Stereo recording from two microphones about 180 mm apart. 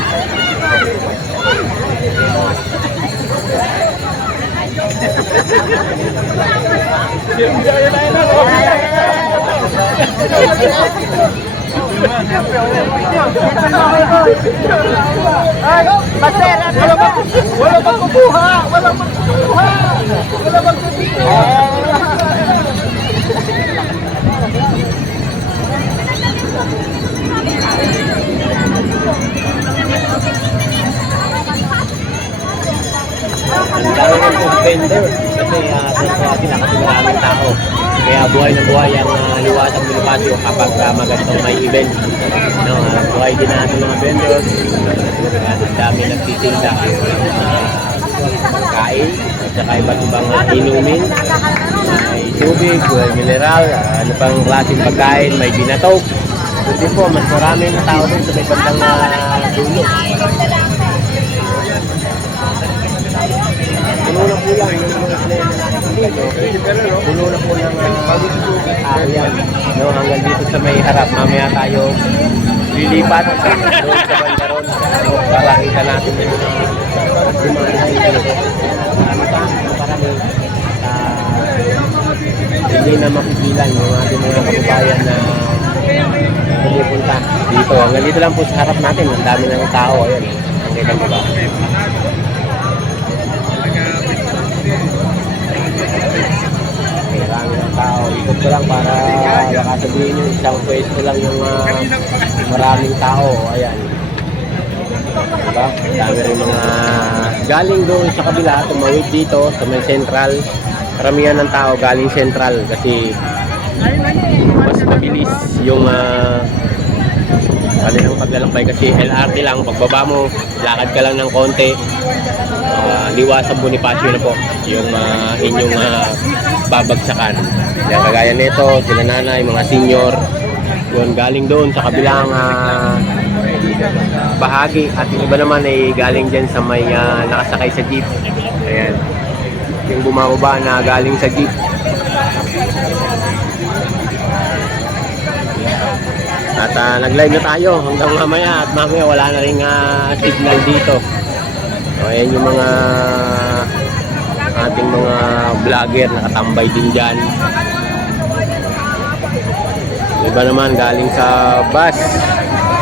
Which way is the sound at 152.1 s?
25° right (ahead or behind).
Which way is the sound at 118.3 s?
25° right (ahead or behind).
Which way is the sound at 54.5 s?
10° right (ahead or behind).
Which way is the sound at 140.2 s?
15° right (ahead or behind).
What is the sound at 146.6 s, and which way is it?
Speech, 20° right (ahead or behind).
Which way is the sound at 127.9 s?
15° right (ahead or behind).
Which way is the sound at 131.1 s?
40° right (ahead or behind).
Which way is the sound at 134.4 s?
5° right (ahead or behind).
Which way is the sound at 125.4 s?
35° right (ahead or behind).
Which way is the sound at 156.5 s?
30° right (ahead or behind).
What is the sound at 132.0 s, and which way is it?
Speech, 20° right (ahead or behind).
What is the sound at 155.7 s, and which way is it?
Speech, 15° right (ahead or behind).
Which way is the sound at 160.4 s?
25° right (ahead or behind).